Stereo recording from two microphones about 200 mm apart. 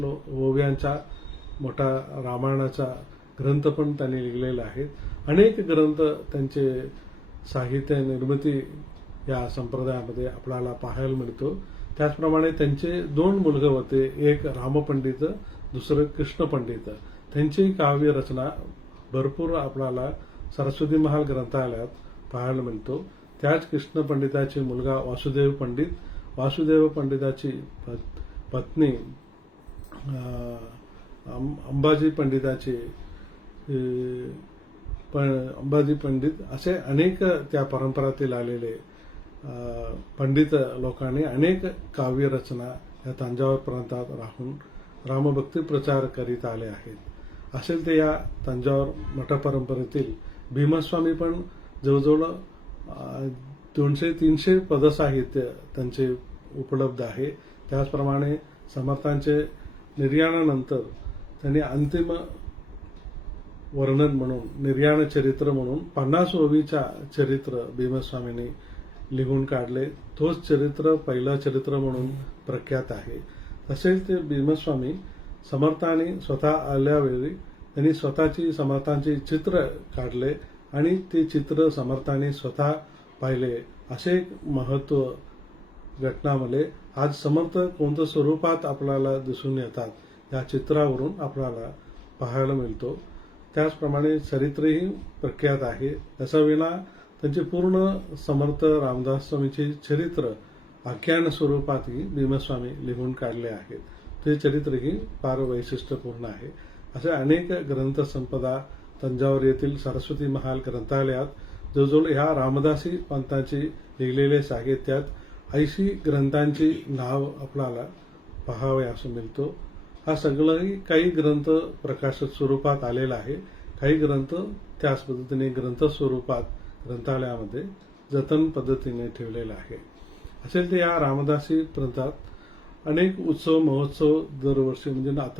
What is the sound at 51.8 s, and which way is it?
Speech, 20° right (ahead or behind).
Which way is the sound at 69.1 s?
20° right (ahead or behind).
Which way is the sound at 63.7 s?
20° right (ahead or behind).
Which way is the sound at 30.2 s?
20° right (ahead or behind).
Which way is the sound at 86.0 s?
20° right (ahead or behind).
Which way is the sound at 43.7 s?
25° right (ahead or behind).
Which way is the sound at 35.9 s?
20° right (ahead or behind).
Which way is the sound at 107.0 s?
20° right (ahead or behind).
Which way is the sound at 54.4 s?
20° right (ahead or behind).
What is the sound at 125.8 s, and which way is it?
Speech, 25° right (ahead or behind).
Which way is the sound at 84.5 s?
20° right (ahead or behind).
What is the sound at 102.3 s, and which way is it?
Speech, 20° right (ahead or behind).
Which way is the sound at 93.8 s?
20° right (ahead or behind).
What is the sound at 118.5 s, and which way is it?
Speech, 20° right (ahead or behind).